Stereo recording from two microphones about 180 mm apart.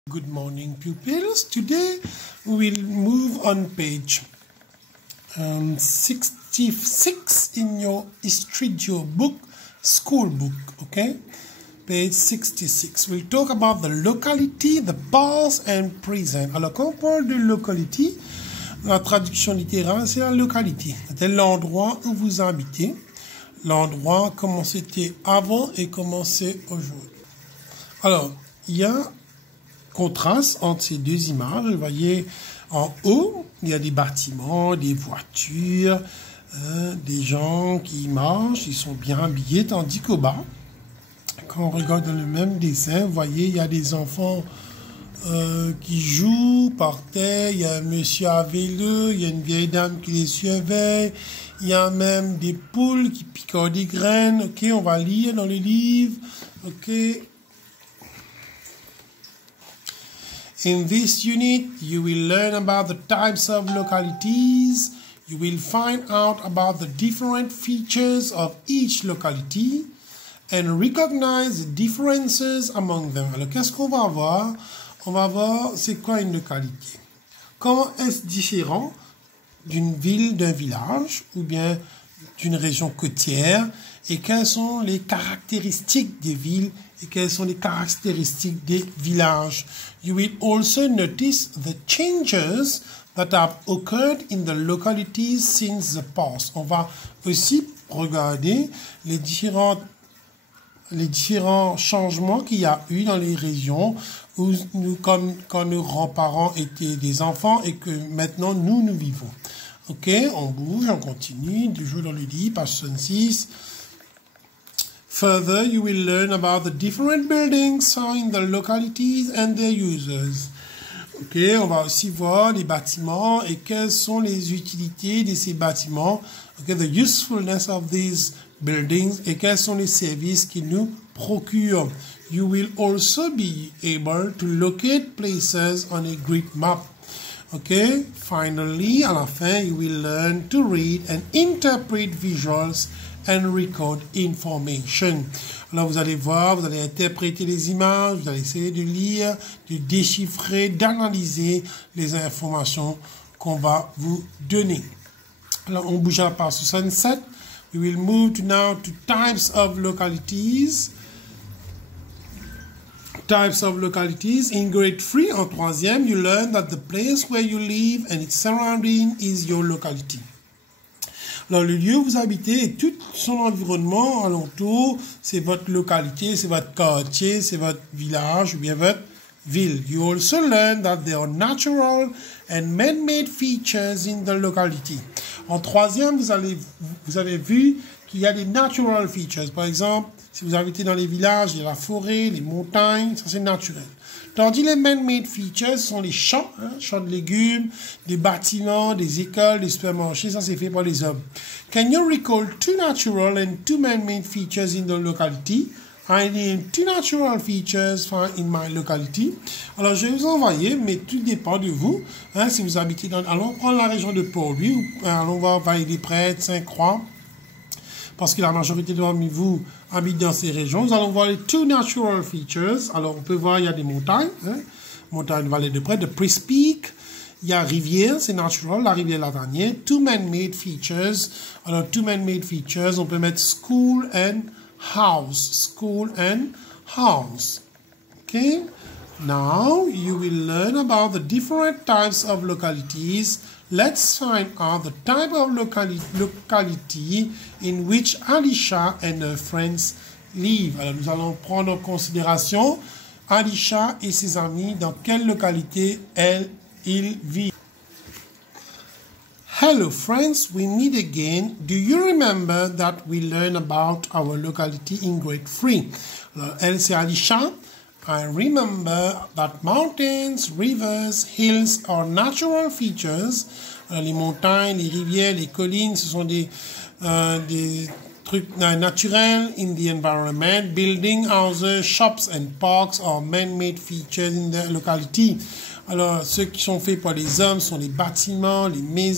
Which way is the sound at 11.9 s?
40° left (ahead or behind).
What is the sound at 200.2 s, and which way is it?
Speech, 35° left (ahead or behind).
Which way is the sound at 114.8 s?
30° left (ahead or behind).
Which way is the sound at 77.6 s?
25° left (ahead or behind).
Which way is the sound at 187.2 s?
45° left (ahead or behind).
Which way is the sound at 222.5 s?
35° left (ahead or behind).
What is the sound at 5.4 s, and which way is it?
Speech, 40° left (ahead or behind).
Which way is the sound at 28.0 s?
30° left (ahead or behind).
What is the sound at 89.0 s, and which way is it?
Speech, 30° left (ahead or behind).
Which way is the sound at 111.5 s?
25° left (ahead or behind).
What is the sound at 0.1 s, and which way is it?
Speech, 30° left (ahead or behind).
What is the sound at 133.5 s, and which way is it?
Speech, 25° left (ahead or behind).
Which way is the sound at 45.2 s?
30° left (ahead or behind).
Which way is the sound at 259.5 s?
30° left (ahead or behind).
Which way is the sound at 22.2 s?
35° left (ahead or behind).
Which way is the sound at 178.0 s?
40° left (ahead or behind).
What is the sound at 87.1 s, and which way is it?
Speech, centre (ahead or behind).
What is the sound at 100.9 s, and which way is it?
Speech, 30° left (ahead or behind).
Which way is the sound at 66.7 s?
30° left (ahead or behind).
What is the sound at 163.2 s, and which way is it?
Speech, 35° left (ahead or behind).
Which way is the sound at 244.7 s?
30° left (ahead or behind).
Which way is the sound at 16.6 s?
20° left (ahead or behind).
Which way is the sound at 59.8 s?
30° left (ahead or behind).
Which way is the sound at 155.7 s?
35° left (ahead or behind).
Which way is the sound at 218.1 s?
35° left (ahead or behind).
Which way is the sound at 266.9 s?
30° left (ahead or behind).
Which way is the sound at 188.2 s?
40° left (ahead or behind).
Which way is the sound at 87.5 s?
15° left (ahead or behind).